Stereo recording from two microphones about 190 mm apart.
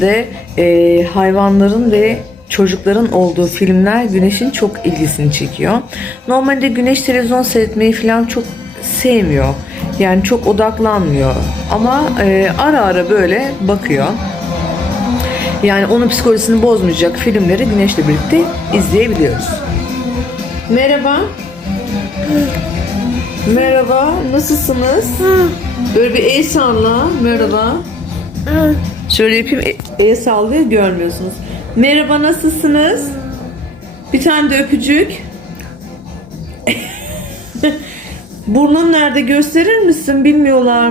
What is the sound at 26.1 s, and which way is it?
A woman's voice, 40° left (ahead or behind).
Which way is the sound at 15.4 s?
5° right (ahead or behind).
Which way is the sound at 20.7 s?
45° left (ahead or behind).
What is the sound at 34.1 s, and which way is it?
Speech, 40° right (ahead or behind).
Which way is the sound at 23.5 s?
35° left (ahead or behind).